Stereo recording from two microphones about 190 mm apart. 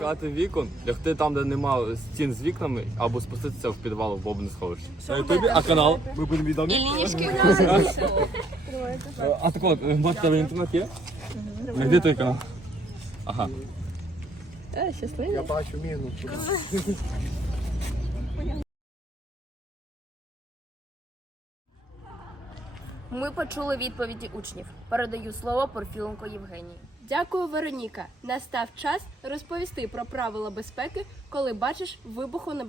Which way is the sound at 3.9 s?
15° right (ahead or behind).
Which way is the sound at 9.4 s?
55° right (ahead or behind).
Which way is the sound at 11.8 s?
25° right (ahead or behind).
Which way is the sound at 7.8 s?
60° right (ahead or behind).